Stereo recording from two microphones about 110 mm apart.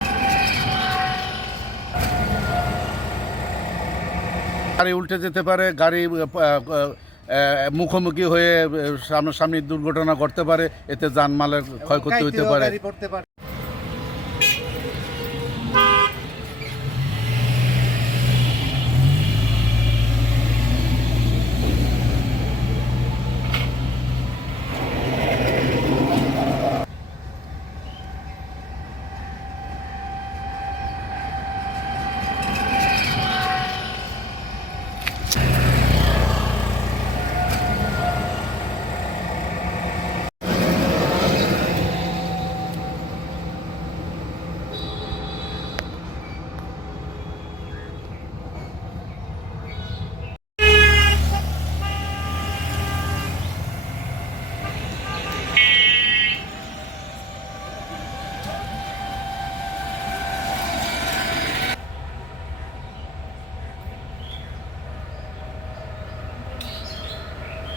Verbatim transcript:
গাড়ি উল্টে যেতে পারে, গাড়ি মুখোমুখি হয়ে সামনাসামনি দুর্ঘটনা ঘটতে পারে, এতে জানমালের ক্ষয়ক্ষতি হতে পারে।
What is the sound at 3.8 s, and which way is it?
Vehicle, 90° left.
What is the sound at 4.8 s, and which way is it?
Speech, 10° left (ahead or behind).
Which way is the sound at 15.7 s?
45° right (ahead or behind).